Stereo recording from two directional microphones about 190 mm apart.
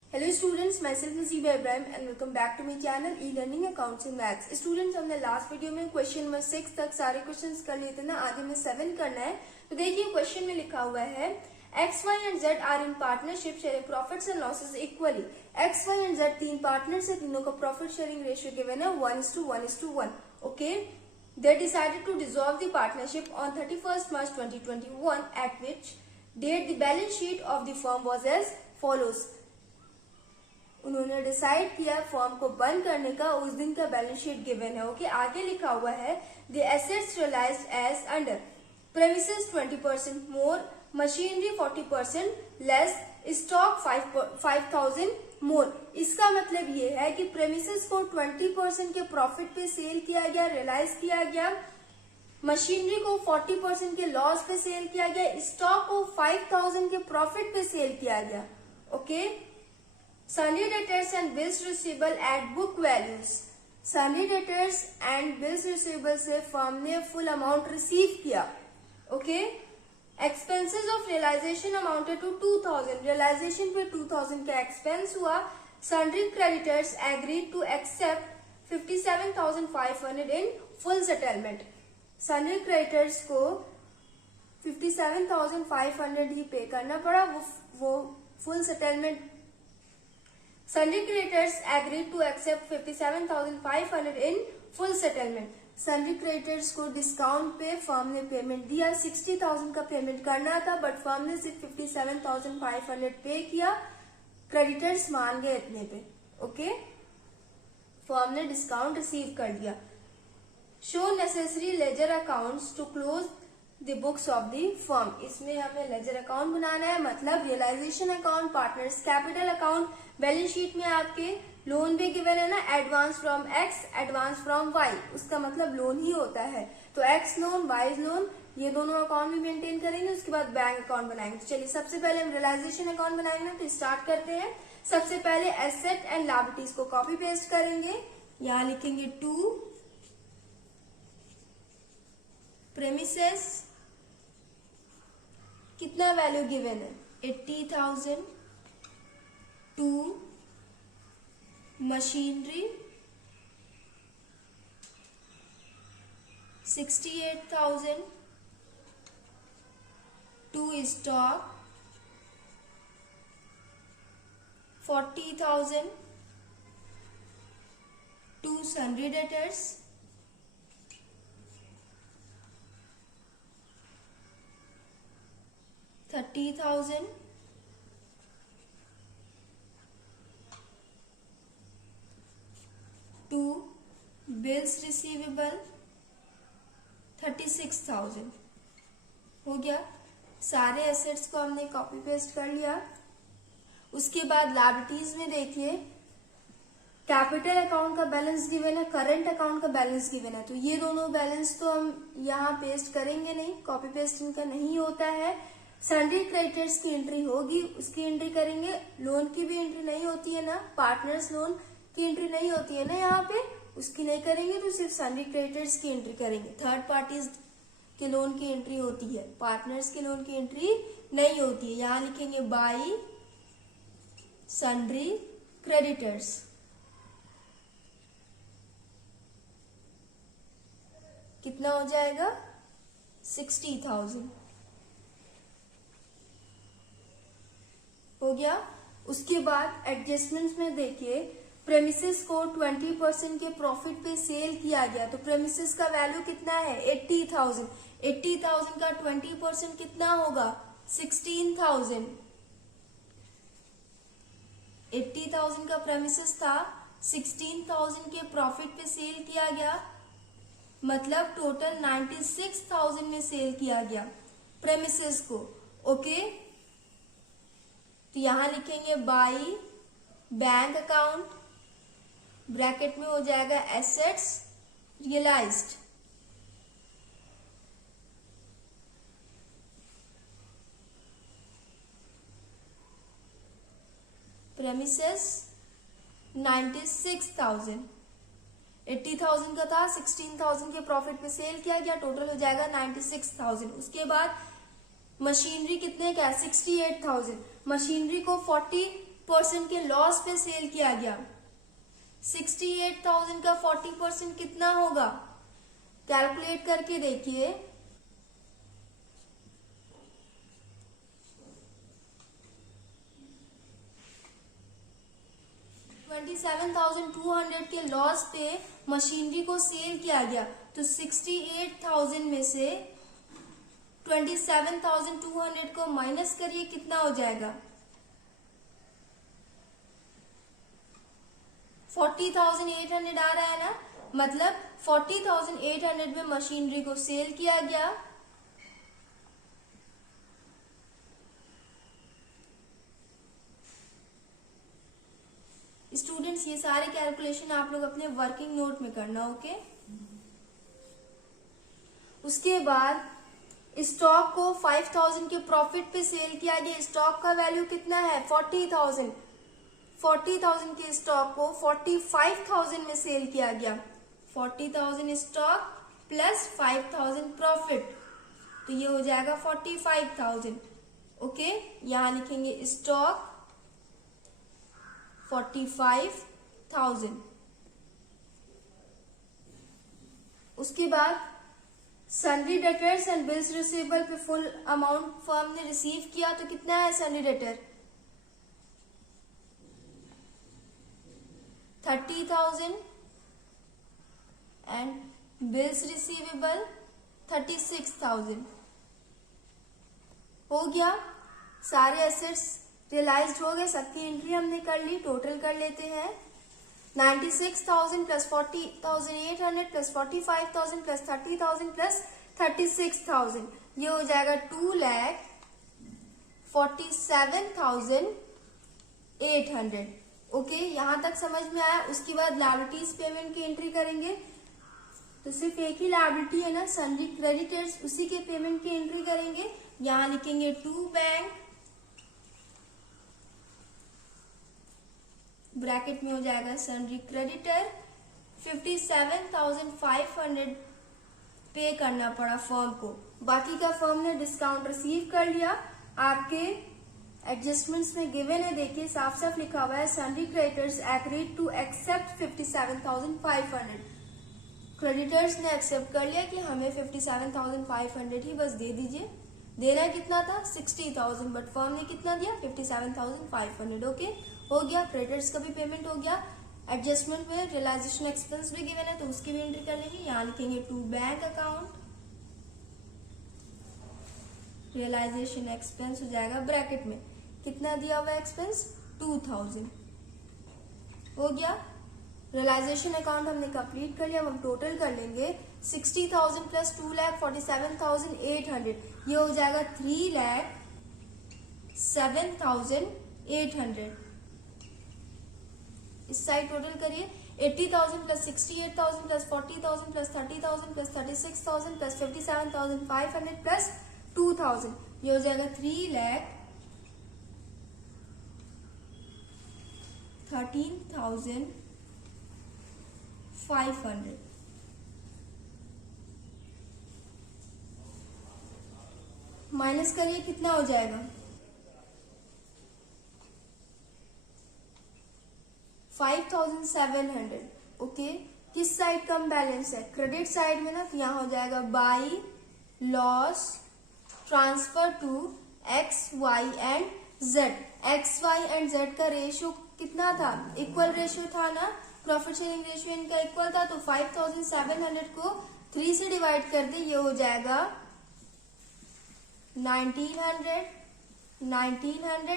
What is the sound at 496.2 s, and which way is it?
A woman's voice, 25° left (ahead or behind).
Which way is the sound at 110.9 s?
Centre (ahead or behind).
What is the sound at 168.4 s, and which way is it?
A woman's voice, 45° left (ahead or behind).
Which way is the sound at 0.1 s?
10° left (ahead or behind).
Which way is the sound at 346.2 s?
30° left (ahead or behind).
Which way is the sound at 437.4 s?
30° left (ahead or behind).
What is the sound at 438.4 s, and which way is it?
A woman's voice, 30° left (ahead or behind).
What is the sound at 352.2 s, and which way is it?
A woman's voice, 15° left (ahead or behind).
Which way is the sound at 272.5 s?
25° left (ahead or behind).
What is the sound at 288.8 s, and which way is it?
A woman's voice, 30° left (ahead or behind).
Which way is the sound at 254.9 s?
30° left (ahead or behind).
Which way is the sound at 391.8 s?
20° left (ahead or behind).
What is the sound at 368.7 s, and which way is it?
A woman's voice, 30° left (ahead or behind).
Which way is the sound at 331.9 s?
30° left (ahead or behind).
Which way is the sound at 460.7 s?
25° left (ahead or behind).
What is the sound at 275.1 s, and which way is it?
A woman's voice, 25° left (ahead or behind).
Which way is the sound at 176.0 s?
35° left (ahead or behind).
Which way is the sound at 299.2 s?
35° left (ahead or behind).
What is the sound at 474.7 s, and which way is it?
A woman's voice, 30° left (ahead or behind).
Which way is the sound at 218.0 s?
25° left (ahead or behind).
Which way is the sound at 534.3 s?
25° left (ahead or behind).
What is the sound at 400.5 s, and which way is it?
A woman's voice, 25° left (ahead or behind).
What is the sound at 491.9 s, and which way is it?
A woman's voice, 30° left (ahead or behind).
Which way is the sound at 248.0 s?
30° left (ahead or behind).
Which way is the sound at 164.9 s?
35° left (ahead or behind).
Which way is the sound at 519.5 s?
20° left (ahead or behind).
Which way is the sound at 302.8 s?
35° left (ahead or behind).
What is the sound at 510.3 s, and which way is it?
A woman's voice, 30° left (ahead or behind).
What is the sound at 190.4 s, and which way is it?
A woman's voice, 35° left (ahead or behind).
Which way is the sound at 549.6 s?
20° left (ahead or behind).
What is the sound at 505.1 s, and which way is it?
A woman's voice, 25° left (ahead or behind).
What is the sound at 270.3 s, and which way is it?
A woman's voice, 25° left (ahead or behind).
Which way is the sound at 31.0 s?
10° left (ahead or behind).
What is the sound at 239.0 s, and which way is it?
A woman's voice, 15° left (ahead or behind).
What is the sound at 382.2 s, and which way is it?
A woman's voice, 10° left (ahead or behind).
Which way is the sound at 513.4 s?
30° left (ahead or behind).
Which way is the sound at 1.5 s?
10° left (ahead or behind).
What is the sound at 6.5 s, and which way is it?
A woman's voice, 10° left (ahead or behind).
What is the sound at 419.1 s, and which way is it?
A woman's voice, 20° left (ahead or behind).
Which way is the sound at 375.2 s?
25° left (ahead or behind).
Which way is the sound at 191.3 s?
25° left (ahead or behind).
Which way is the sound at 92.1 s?
5° left (ahead or behind).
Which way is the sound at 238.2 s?
30° left (ahead or behind).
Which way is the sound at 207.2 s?
10° left (ahead or behind).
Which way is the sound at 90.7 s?
5° left (ahead or behind).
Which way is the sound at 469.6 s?
35° left (ahead or behind).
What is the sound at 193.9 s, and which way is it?
A woman's voice, 30° left (ahead or behind).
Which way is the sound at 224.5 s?
30° left (ahead or behind).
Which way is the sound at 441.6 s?
30° left (ahead or behind).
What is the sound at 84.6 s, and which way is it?
A woman's voice, 10° left (ahead or behind).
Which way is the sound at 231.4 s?
20° left (ahead or behind).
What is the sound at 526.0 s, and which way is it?
A woman's voice, 20° left (ahead or behind).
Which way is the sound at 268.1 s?
25° left (ahead or behind).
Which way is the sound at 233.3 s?
25° left (ahead or behind).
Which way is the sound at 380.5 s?
15° left (ahead or behind).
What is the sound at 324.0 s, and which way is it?
A woman's voice, 30° left (ahead or behind).